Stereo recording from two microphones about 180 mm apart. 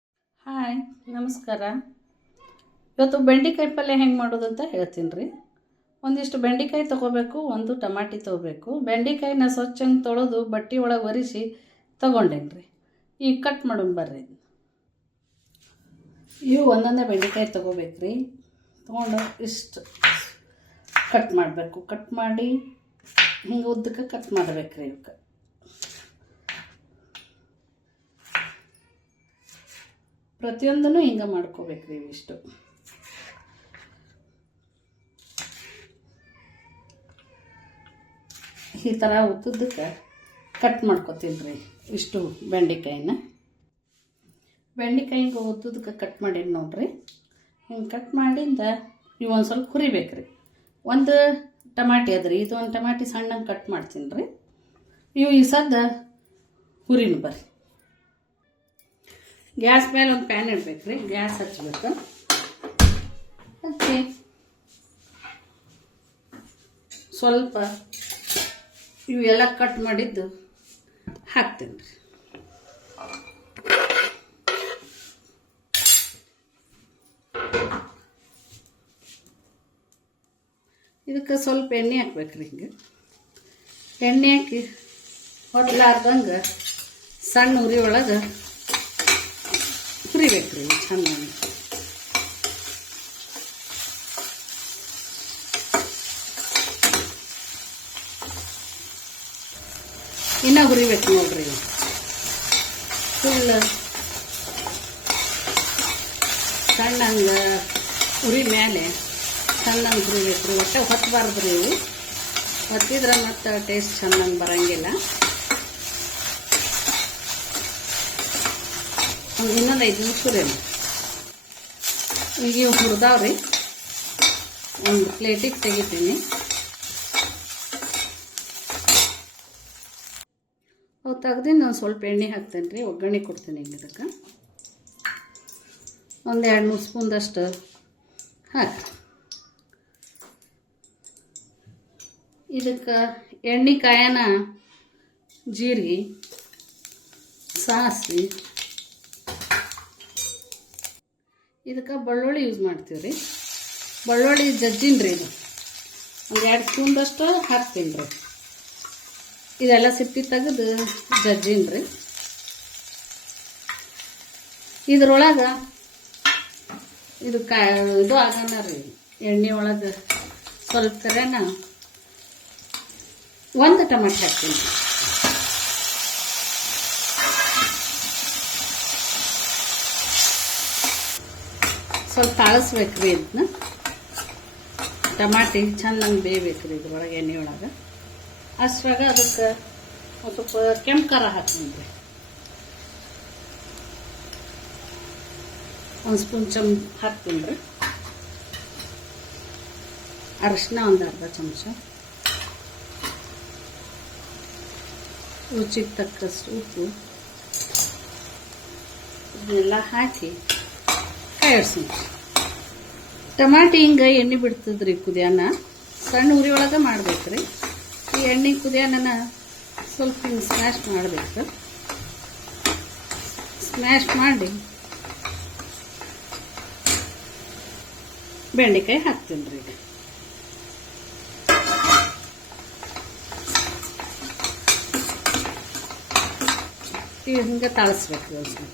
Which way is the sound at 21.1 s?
45° right (ahead or behind).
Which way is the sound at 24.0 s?
45° right (ahead or behind).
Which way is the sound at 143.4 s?
60° left (ahead or behind).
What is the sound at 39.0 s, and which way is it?
Speech, 45° right (ahead or behind).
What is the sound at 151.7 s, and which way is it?
Stir, 55° left (ahead or behind).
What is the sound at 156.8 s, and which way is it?
Stir, 50° left (ahead or behind).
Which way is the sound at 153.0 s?
Centre (ahead or behind).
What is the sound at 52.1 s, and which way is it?
A woman's voice, 45° right (ahead or behind).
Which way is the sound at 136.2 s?
65° left (ahead or behind).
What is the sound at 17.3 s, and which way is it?
Speech, 45° right (ahead or behind).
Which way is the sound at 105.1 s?
Centre (ahead or behind).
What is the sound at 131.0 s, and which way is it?
Speech, 55° left (ahead or behind).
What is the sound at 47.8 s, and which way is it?
A woman's voice, 40° right (ahead or behind).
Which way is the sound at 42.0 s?
30° right (ahead or behind).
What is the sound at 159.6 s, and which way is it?
A woman's voice, 65° left (ahead or behind).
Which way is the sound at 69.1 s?
65° left (ahead or behind).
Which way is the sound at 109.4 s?
Centre (ahead or behind).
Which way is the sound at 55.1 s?
40° right (ahead or behind).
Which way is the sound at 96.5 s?
Centre (ahead or behind).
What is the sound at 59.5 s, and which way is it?
A woman's voice, 35° left (ahead or behind).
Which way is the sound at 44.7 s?
45° right (ahead or behind).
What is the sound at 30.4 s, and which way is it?
Speech, 45° right (ahead or behind).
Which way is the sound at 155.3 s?
Centre (ahead or behind).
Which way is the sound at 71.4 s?
60° left (ahead or behind).